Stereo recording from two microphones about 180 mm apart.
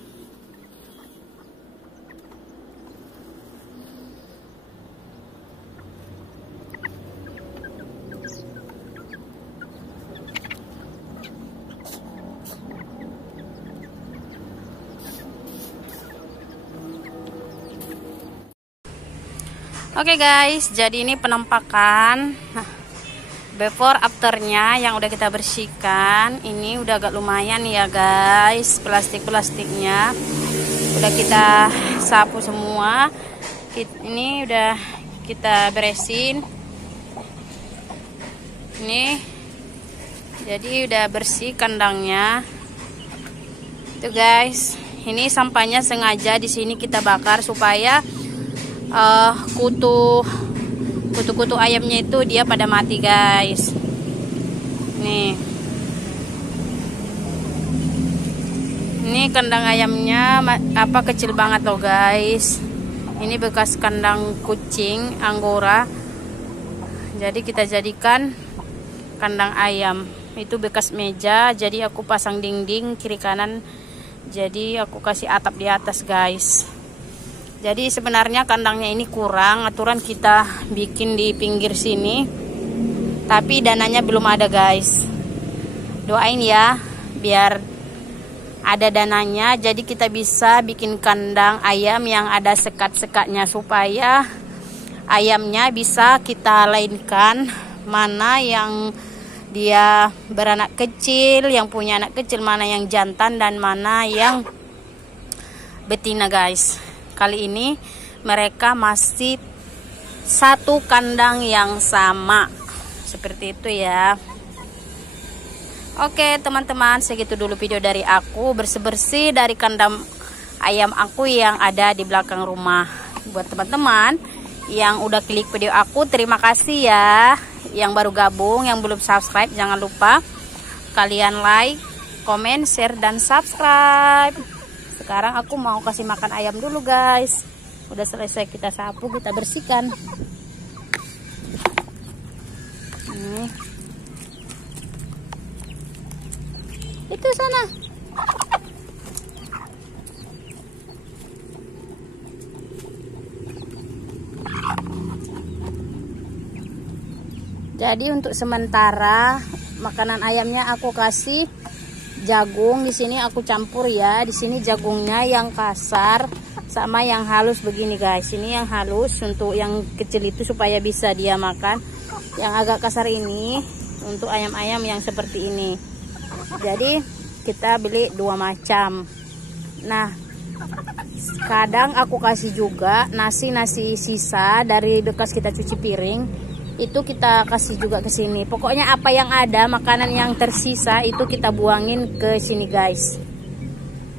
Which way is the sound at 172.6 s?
15° right (ahead or behind).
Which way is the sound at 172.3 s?
20° right (ahead or behind).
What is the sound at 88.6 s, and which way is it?
A woman's voice, 5° left (ahead or behind).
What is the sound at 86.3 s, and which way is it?
A woman's voice, 5° left (ahead or behind).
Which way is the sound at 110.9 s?
5° left (ahead or behind).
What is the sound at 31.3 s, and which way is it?
Speech, 5° right (ahead or behind).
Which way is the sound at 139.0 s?
20° right (ahead or behind).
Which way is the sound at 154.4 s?
15° right (ahead or behind).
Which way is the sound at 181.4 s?
15° right (ahead or behind).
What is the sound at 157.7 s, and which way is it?
Speech, 20° right (ahead or behind).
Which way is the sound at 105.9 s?
Centre (ahead or behind).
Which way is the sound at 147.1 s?
20° right (ahead or behind).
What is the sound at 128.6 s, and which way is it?
Speech, 5° left (ahead or behind).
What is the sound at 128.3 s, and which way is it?
Speech, 10° right (ahead or behind).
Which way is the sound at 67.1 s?
Centre (ahead or behind).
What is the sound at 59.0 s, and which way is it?
Speech, centre (ahead or behind).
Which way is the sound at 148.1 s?
30° right (ahead or behind).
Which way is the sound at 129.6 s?
5° left (ahead or behind).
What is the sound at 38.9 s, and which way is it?
Speech, centre (ahead or behind).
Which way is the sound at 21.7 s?
5° left (ahead or behind).